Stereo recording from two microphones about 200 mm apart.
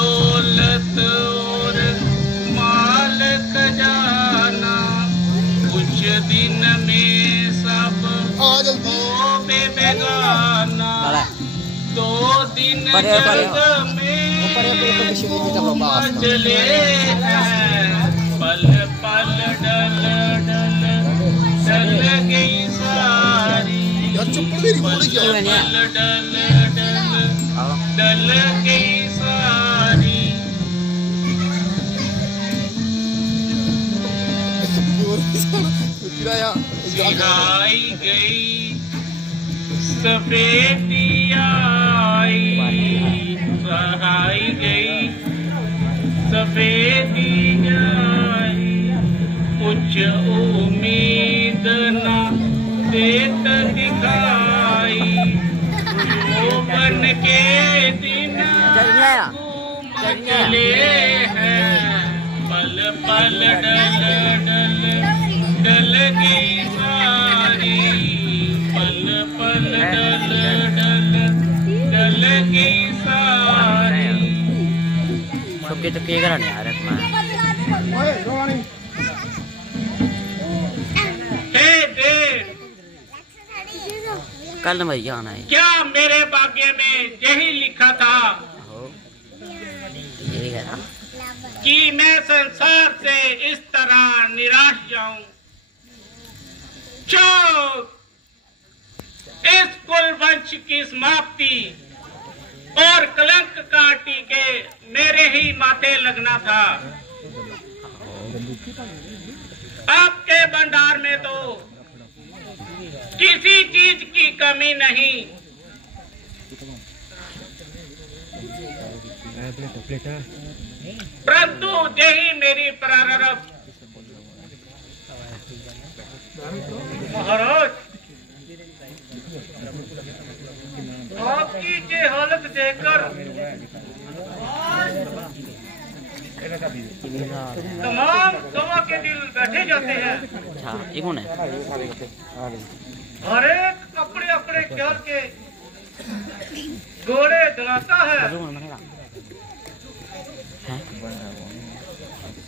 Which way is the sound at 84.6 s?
5° right (ahead or behind).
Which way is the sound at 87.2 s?
25° right (ahead or behind).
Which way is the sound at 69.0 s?
35° right (ahead or behind).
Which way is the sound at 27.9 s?
10° right (ahead or behind).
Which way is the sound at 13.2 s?
30° right (ahead or behind).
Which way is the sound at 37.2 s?
15° right (ahead or behind).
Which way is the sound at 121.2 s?
10° right (ahead or behind).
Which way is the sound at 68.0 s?
5° right (ahead or behind).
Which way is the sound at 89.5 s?
50° right (ahead or behind).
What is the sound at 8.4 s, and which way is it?
Music, 30° right (ahead or behind).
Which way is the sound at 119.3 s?
40° right (ahead or behind).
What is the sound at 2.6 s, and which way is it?
Music, 10° right (ahead or behind).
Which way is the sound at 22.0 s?
25° right (ahead or behind).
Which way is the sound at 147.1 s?
10° right (ahead or behind).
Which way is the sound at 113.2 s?
10° right (ahead or behind).